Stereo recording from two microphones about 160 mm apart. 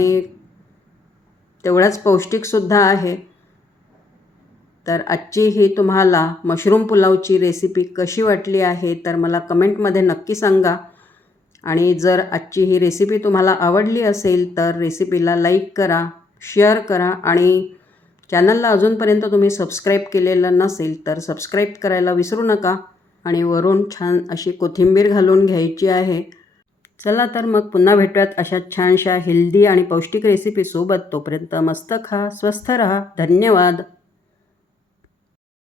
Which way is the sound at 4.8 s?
20° left (ahead or behind).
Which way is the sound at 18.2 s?
15° left (ahead or behind).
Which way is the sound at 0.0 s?
20° left (ahead or behind).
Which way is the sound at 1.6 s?
20° left (ahead or behind).